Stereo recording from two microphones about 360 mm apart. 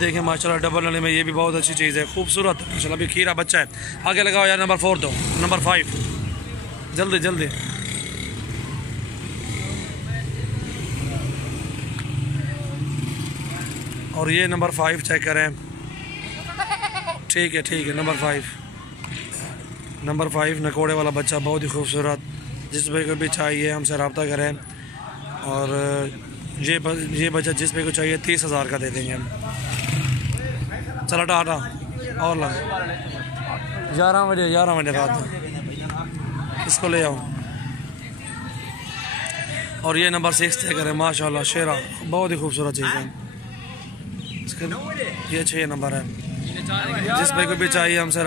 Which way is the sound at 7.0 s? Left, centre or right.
Centre.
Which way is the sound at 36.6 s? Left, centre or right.
Centre.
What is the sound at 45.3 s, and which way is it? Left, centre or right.
Speech, centre.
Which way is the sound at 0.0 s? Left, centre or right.
Centre.